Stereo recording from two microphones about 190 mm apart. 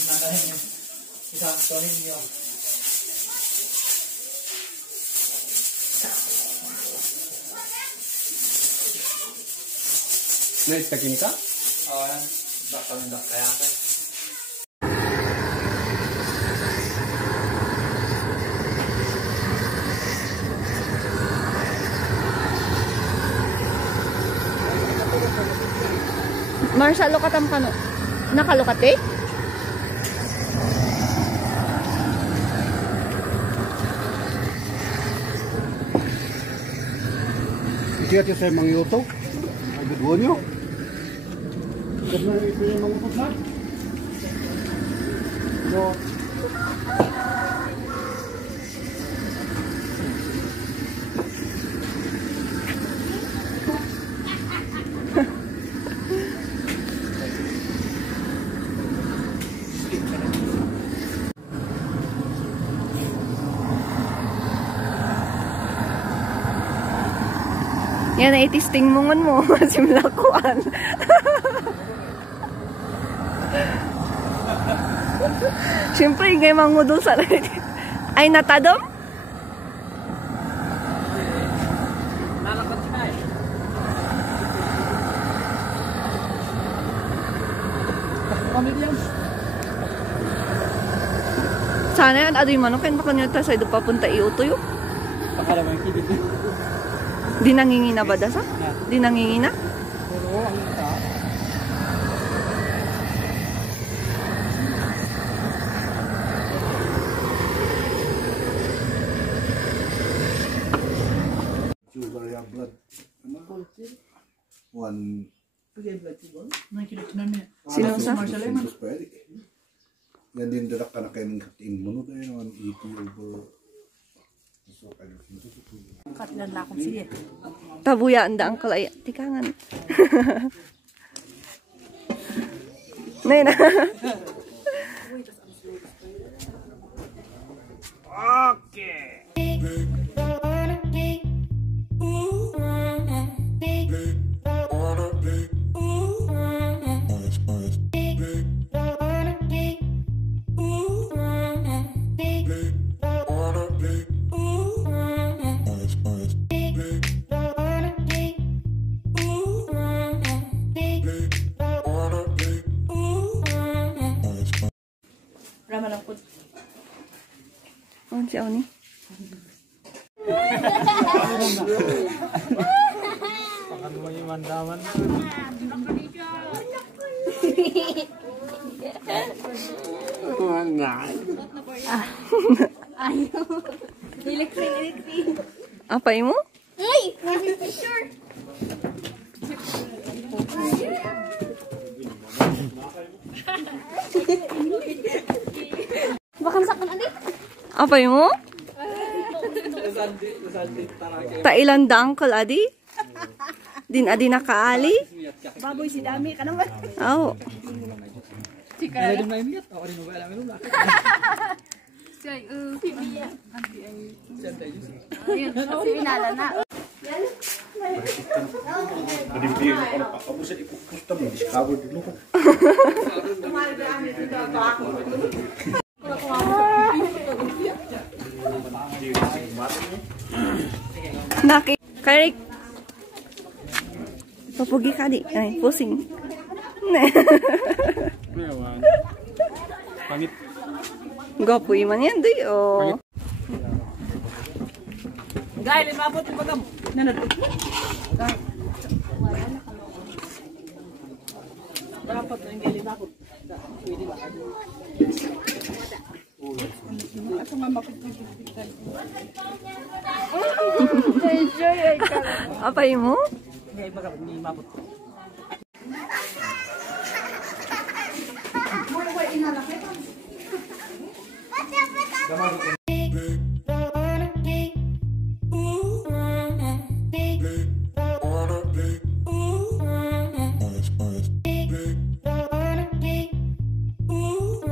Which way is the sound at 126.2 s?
15° left (ahead or behind).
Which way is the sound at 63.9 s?
10° right (ahead or behind).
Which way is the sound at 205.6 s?
25° right (ahead or behind).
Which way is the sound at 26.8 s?
5° left (ahead or behind).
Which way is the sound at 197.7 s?
Centre (ahead or behind).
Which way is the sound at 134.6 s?
5° right (ahead or behind).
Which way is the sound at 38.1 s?
50° left (ahead or behind).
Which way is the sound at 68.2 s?
5° right (ahead or behind).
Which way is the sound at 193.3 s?
35° right (ahead or behind).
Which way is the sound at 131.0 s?
Centre (ahead or behind).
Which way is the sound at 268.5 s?
10° left (ahead or behind).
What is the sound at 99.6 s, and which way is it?
Vehicle, 15° right (ahead or behind).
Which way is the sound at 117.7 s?
15° right (ahead or behind).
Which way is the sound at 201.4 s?
5° right (ahead or behind).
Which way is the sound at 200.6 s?
50° right (ahead or behind).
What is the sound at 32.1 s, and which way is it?
Vehicle, centre (ahead or behind).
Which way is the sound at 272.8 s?
Centre (ahead or behind).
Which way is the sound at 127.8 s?
Centre (ahead or behind).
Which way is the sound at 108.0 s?
55° right (ahead or behind).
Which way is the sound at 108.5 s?
40° right (ahead or behind).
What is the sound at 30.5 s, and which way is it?
Vehicle, 15° left (ahead or behind).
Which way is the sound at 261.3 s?
5° right (ahead or behind).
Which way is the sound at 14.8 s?
10° left (ahead or behind).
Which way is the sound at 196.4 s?
15° left (ahead or behind).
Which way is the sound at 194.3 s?
20° left (ahead or behind).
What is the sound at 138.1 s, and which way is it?
Music, centre (ahead or behind).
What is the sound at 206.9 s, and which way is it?
Speech, centre (ahead or behind).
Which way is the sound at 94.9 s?
10° right (ahead or behind).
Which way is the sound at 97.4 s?
Centre (ahead or behind).